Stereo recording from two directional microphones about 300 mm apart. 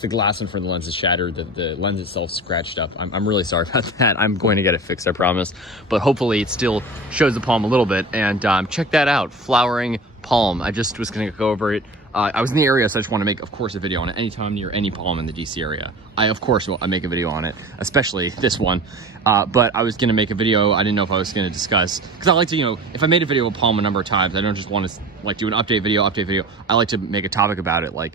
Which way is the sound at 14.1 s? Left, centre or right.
Centre.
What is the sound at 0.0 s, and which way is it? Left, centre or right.
Speech, centre.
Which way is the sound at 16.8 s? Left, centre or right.
Centre.